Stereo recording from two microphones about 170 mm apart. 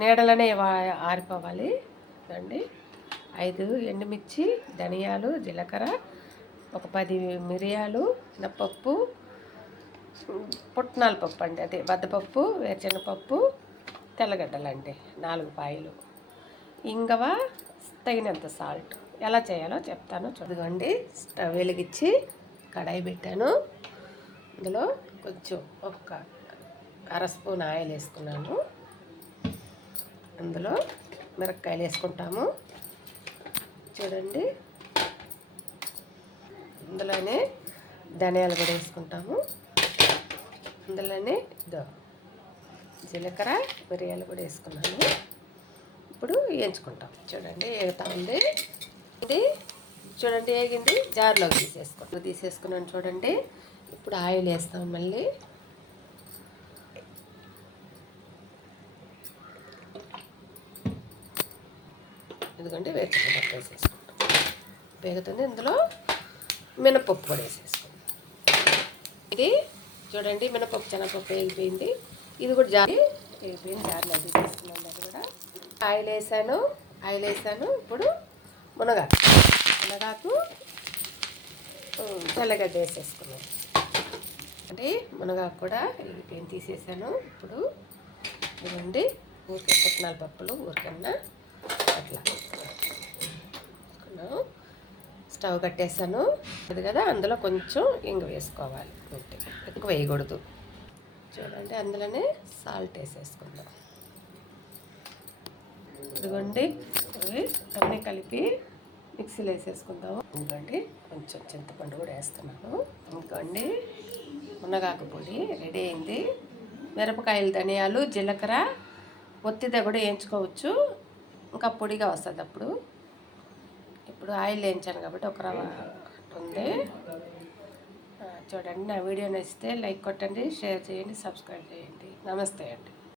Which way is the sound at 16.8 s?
Centre (ahead or behind).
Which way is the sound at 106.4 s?
10° left (ahead or behind).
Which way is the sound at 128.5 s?
Centre (ahead or behind).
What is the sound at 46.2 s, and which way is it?
A woman's voice, 10° left (ahead or behind).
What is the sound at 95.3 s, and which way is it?
Speech, 20° left (ahead or behind).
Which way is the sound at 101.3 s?
25° left (ahead or behind).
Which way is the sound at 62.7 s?
25° left (ahead or behind).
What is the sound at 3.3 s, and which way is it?
Speech, 5° left (ahead or behind).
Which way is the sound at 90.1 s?
20° left (ahead or behind).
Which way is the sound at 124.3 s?
Centre (ahead or behind).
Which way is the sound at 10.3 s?
5° left (ahead or behind).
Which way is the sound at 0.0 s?
5° left (ahead or behind).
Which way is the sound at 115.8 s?
Centre (ahead or behind).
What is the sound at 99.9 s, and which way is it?
Speech, 10° left (ahead or behind).